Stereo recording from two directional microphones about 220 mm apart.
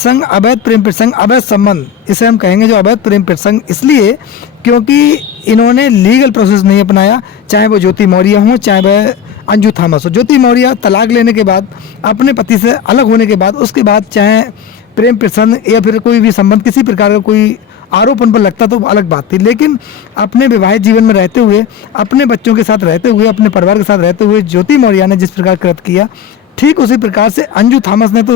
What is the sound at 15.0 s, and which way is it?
Speech, 50° left (ahead or behind).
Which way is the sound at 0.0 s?
45° left (ahead or behind).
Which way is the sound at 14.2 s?
45° left (ahead or behind).